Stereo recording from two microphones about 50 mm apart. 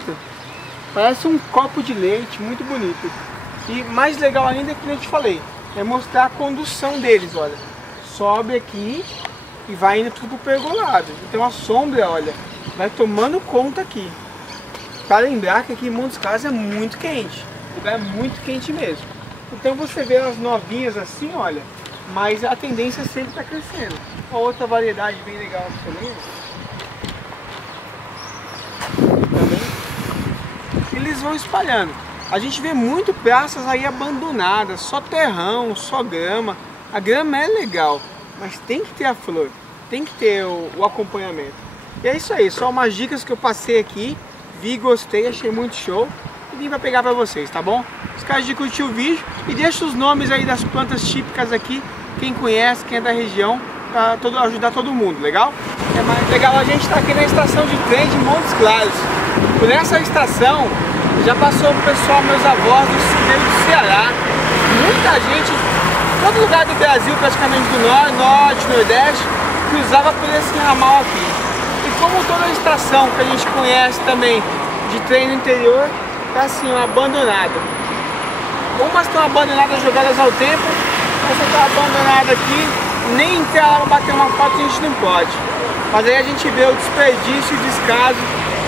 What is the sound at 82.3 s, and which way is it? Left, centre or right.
Speech, left.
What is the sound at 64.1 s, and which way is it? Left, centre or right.
Vehicle, right.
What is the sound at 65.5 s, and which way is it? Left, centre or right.
Vehicle, left.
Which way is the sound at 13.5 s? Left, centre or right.
Centre.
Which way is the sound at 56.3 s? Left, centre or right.
Centre.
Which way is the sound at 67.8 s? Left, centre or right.
Centre.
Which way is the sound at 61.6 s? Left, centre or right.
Right.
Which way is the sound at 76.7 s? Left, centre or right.
Centre.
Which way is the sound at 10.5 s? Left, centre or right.
Centre.